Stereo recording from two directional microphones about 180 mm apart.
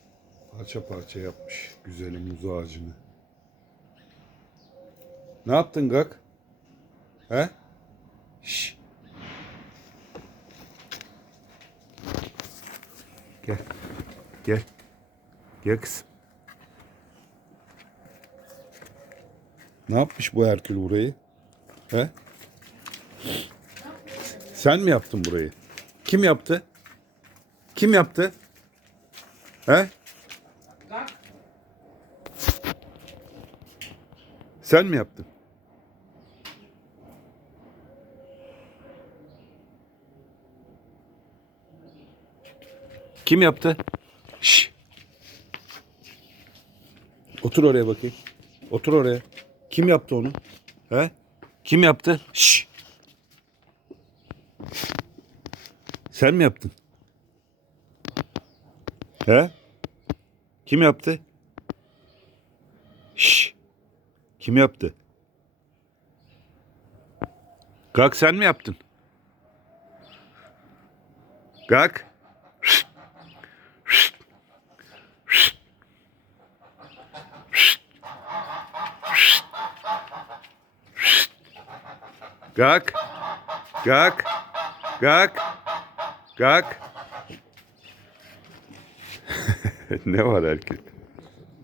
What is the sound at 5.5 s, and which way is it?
Speech, 10° right (ahead or behind).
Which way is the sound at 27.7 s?
25° right (ahead or behind).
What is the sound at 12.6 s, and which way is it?
Walk, 45° left (ahead or behind).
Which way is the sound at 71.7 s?
15° right (ahead or behind).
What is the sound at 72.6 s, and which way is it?
Dog, 15° right (ahead or behind).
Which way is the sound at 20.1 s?
45° right (ahead or behind).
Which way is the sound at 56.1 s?
55° right (ahead or behind).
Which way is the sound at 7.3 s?
10° right (ahead or behind).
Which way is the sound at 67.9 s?
35° right (ahead or behind).